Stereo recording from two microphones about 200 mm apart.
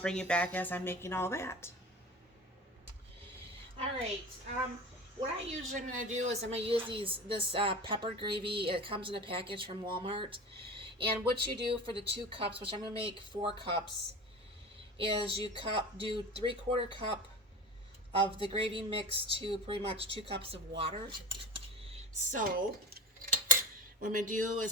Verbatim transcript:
bring you back as I'm making all that. All right. Um, what I usually am going to do is I'm going to use these this uh, pepper gravy. It comes in a package from Walmart. And what you do for the two cups, which I'm going to make four cups, is you cup do three quarter cup of the gravy mixed to pretty much two cups of water. So what I'm going to do is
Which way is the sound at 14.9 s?
25° right (ahead or behind).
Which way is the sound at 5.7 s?
35° right (ahead or behind).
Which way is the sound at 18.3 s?
25° right (ahead or behind).